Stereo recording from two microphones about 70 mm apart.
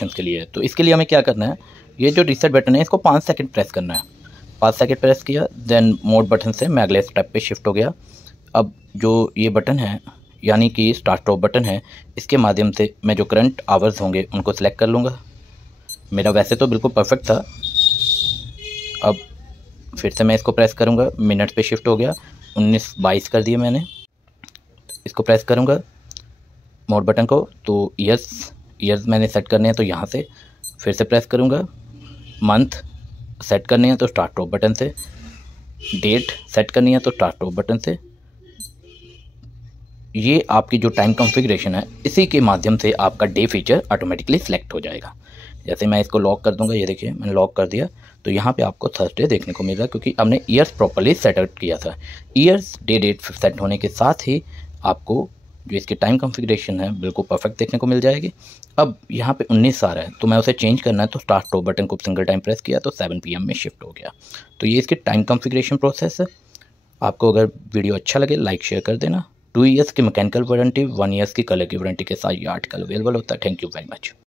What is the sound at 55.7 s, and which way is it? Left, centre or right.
Speech, right.